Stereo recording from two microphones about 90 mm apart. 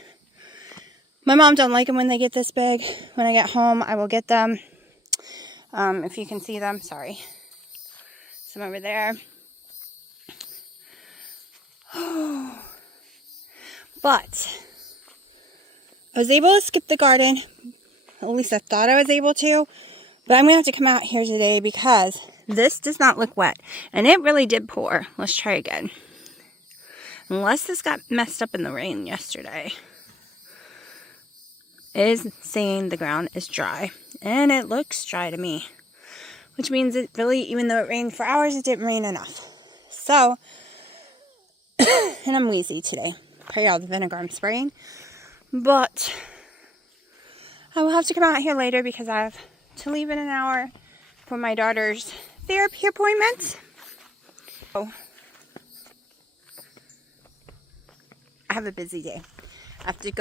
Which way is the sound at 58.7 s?
40° right (ahead or behind).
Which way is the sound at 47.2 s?
90° right.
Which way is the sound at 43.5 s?
70° right (ahead or behind).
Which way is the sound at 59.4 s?
45° right (ahead or behind).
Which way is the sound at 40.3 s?
65° right (ahead or behind).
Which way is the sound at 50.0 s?
10° right (ahead or behind).